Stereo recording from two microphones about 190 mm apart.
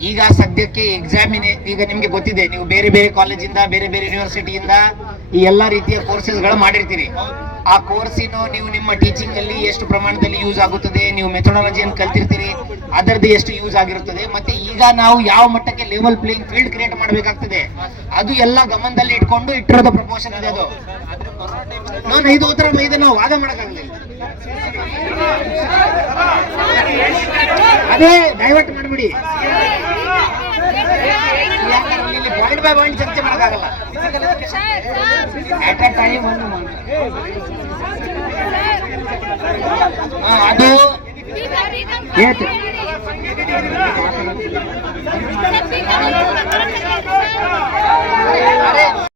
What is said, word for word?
ಈಗ ಸದ್ಯಕ್ಕೆ ಎಕ್ಸಾಮಿನೇ ಈಗ ನಿಮ್ಗೆ ಗೊತ್ತಿದೆ, ನೀವು ಬೇರೆ ಬೇರೆ ಕಾಲೇಜಿಂದ ಬೇರೆ ಬೇರೆ ಯೂನಿವರ್ಸಿಟಿಯಿಂದ ಈ ಎಲ್ಲಾ ರೀತಿಯ ಕೋರ್ಸಸ್ಗಳು ಮಾಡಿರ್ತೀರಿ. ಆ ಕೋರ್ಸಿನ ನೀವು ನಿಮ್ಮ ಟೀಚಿಂಗ್ ಅಲ್ಲಿ ಎಷ್ಟು ಪ್ರಮಾಣದಲ್ಲಿ ಯೂಸ್ ಆಗುತ್ತದೆ, ನೀವು ಮೆಥಡಾಲಜಿಯನ್ನು ಕಲ್ತಿರ್ತೀರಿ, ಅದರದ್ದು ಎಷ್ಟು ಯೂಸ್ ಆಗಿರುತ್ತದೆ, ಮತ್ತೆ ಈಗ ನಾವು ಯಾವ ಮಟ್ಟಕ್ಕೆ ಲೆವೆಲ್ ಪ್ಲೇಯಿಂಗ್ ಫೀಲ್ಡ್ ಕ್ರಿಯೇಟ್ ಮಾಡಬೇಕಾಗ್ತದೆ ಅದು ಎಲ್ಲ ಗಮನದಲ್ಲಿ ಇಟ್ಕೊಂಡು ಇಟ್ಟಿರೋದು ಪ್ರಪೋಷನ್ ಇದೆ. ಅದು ನಾನು ಐದು ಉತ್ತರ ಇದು ನಾವು ವಾದ ಮಾಡಕ್ಕಾಗಲಿಲ್ಲ, ಅದೇ ಡೈವರ್ಟ್ ಮಾಡ್ಬಿಡಿ, ಪಾಯಿಂಟ್ ಬೈ ಪಾಯಿಂಟ್ ಚರ್ಚೆ ಮಾಡಕ್ಕಾಗಲ್ಲ. ಅಟ್ ಅ ಟೈಮ್ ಅದು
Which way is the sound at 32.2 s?
45° right (ahead or behind).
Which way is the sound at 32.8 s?
45° right (ahead or behind).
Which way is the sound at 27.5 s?
45° right (ahead or behind).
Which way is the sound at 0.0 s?
45° right (ahead or behind).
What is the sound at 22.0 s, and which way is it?
A man's voice, 45° right (ahead or behind).